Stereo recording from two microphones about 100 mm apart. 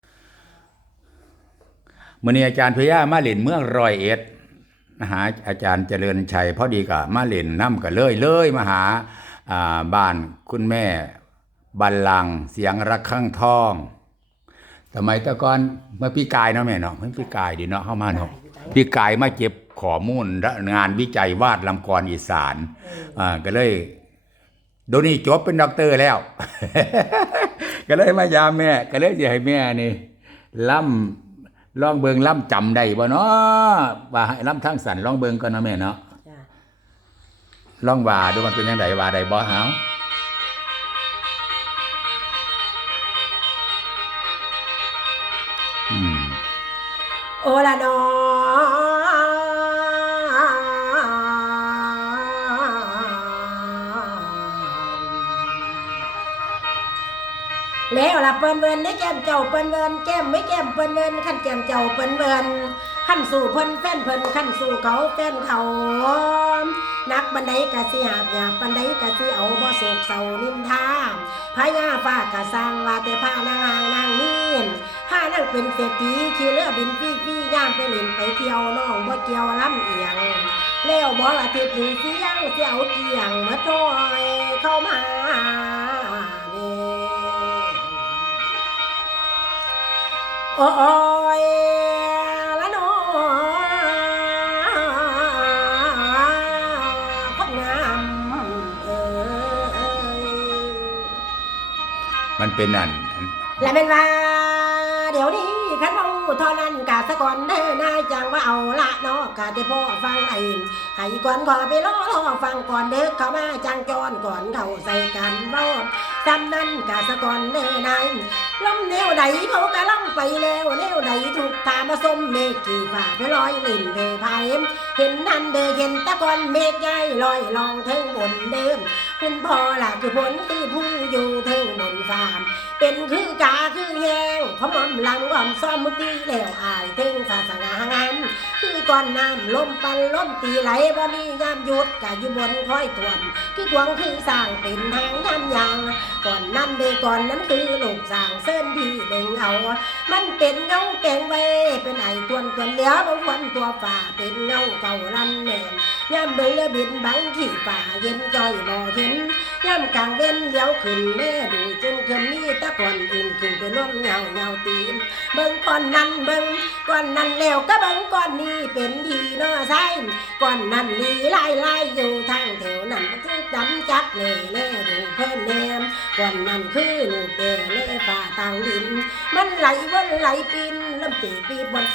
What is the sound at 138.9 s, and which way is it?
A woman's voice, centre (ahead or behind).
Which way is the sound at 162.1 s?
30° left (ahead or behind).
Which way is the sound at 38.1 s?
15° right (ahead or behind).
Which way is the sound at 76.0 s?
5° left (ahead or behind).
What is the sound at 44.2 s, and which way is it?
Music, 25° left (ahead or behind).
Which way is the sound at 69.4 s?
30° left (ahead or behind).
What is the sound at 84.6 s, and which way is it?
Music, centre (ahead or behind).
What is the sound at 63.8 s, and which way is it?
Speech, 15° right (ahead or behind).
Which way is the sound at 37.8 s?
30° right (ahead or behind).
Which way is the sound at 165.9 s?
5° left (ahead or behind).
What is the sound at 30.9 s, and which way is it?
A man's voice, 25° right (ahead or behind).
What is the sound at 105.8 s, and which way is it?
A woman's voice, 15° right (ahead or behind).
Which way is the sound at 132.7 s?
Centre (ahead or behind).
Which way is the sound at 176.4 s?
40° left (ahead or behind).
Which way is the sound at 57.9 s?
Centre (ahead or behind).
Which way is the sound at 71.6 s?
Centre (ahead or behind).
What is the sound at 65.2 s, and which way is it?
Music, centre (ahead or behind).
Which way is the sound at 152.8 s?
Centre (ahead or behind).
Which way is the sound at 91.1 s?
Centre (ahead or behind).